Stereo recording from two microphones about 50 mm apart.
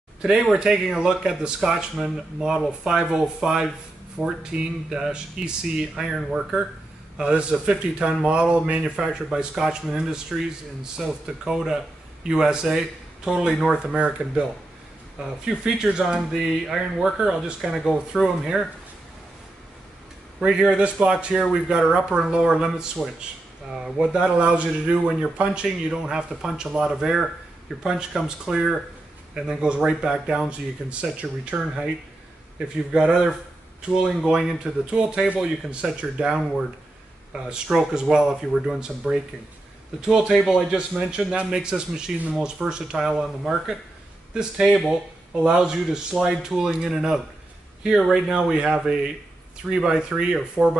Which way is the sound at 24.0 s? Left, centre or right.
Right.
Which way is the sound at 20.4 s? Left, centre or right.
Centre.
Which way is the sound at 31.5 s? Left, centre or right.
Centre.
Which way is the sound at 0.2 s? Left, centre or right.
Centre.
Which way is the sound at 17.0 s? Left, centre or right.
Centre.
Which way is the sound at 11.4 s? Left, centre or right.
Centre.